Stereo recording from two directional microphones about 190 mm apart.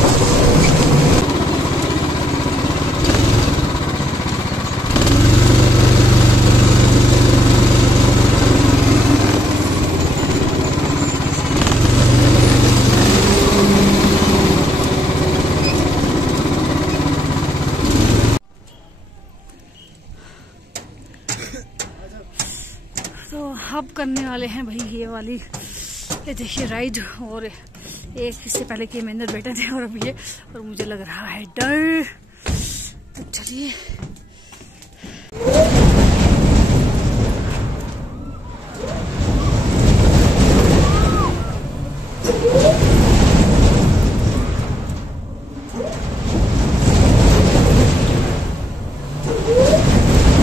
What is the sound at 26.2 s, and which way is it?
Speech, centre (ahead or behind).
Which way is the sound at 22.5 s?
10° right (ahead or behind).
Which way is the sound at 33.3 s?
15° right (ahead or behind).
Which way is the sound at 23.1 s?
10° right (ahead or behind).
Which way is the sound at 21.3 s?
70° right (ahead or behind).